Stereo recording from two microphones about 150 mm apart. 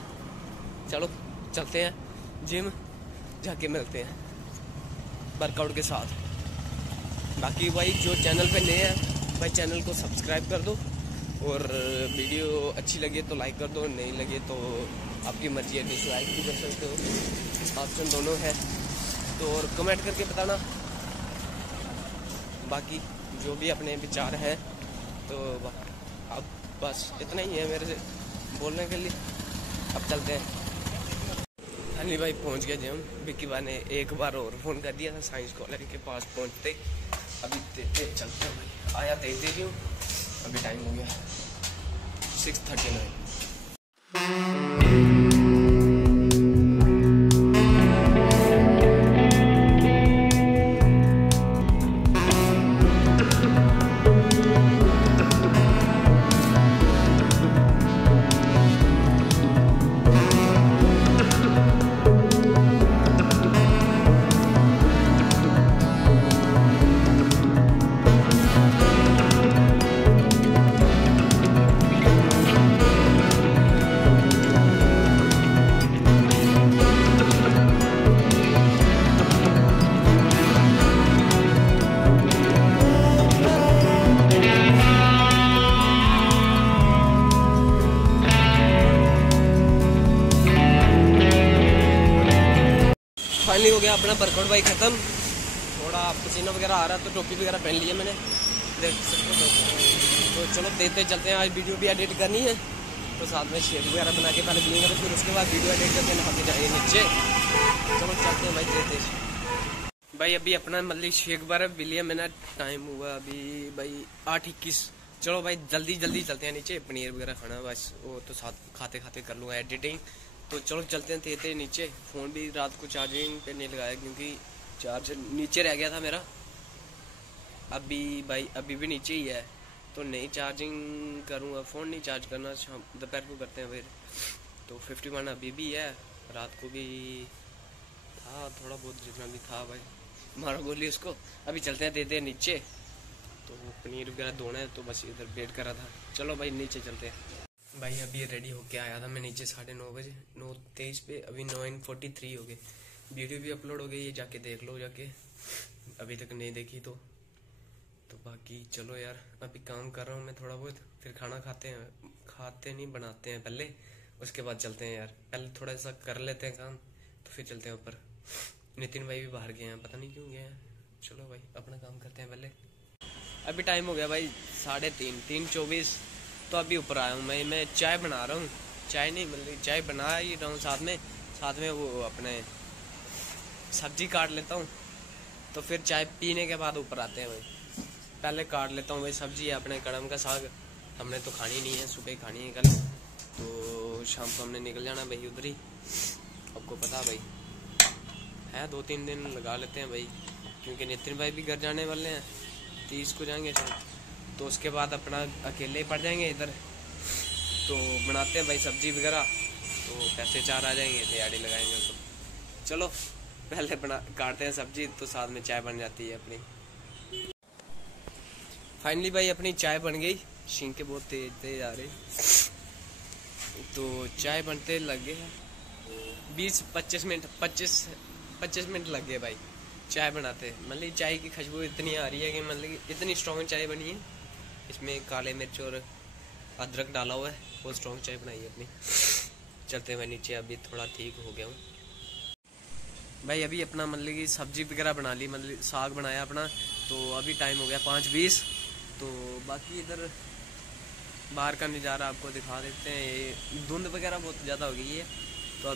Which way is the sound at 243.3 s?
5° left (ahead or behind).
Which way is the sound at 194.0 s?
15° left (ahead or behind).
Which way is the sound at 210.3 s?
5° left (ahead or behind).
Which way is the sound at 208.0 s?
5° left (ahead or behind).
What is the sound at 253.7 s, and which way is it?
A man's voice, 5° right (ahead or behind).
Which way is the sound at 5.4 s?
15° left (ahead or behind).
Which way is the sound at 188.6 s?
5° left (ahead or behind).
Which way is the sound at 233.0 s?
Centre (ahead or behind).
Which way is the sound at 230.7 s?
10° left (ahead or behind).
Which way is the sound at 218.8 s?
5° left (ahead or behind).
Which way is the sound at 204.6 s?
10° left (ahead or behind).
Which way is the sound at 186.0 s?
5° left (ahead or behind).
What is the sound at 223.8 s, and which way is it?
A man's voice, 5° left (ahead or behind).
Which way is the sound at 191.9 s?
10° left (ahead or behind).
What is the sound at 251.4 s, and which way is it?
A man's voice, 5° left (ahead or behind).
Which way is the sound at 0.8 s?
20° left (ahead or behind).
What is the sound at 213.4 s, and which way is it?
A man's voice, 5° left (ahead or behind).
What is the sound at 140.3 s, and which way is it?
Speech, 5° left (ahead or behind).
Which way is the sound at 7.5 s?
15° left (ahead or behind).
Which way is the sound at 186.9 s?
20° left (ahead or behind).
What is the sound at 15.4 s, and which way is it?
Speech, 25° left (ahead or behind).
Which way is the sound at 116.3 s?
5° left (ahead or behind).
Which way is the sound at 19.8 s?
20° left (ahead or behind).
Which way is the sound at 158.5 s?
10° left (ahead or behind).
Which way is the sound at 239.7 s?
5° left (ahead or behind).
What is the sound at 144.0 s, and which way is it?
Speech, 10° left (ahead or behind).